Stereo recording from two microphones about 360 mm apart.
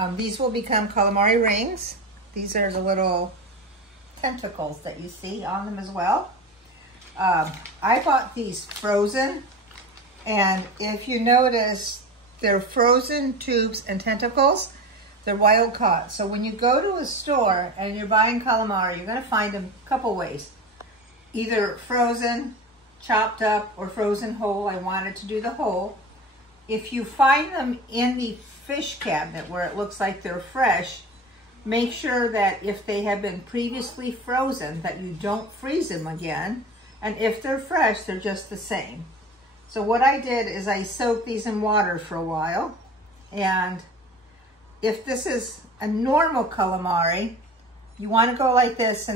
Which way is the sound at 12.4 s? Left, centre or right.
Right.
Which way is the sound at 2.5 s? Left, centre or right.
Right.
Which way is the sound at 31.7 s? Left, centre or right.
Centre.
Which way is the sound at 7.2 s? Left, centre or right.
Centre.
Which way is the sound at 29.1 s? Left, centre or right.
Centre.